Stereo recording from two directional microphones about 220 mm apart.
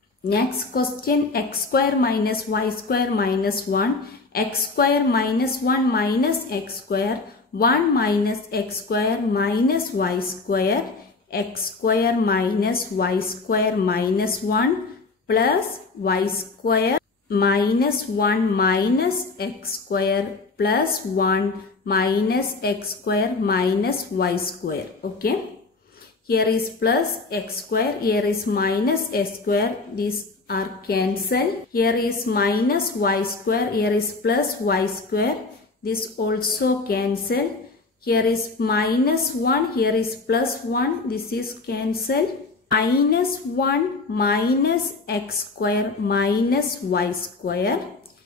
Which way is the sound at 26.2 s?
45° left (ahead or behind).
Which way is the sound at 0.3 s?
45° left (ahead or behind).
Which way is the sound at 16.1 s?
45° left (ahead or behind).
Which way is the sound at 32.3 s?
45° left (ahead or behind).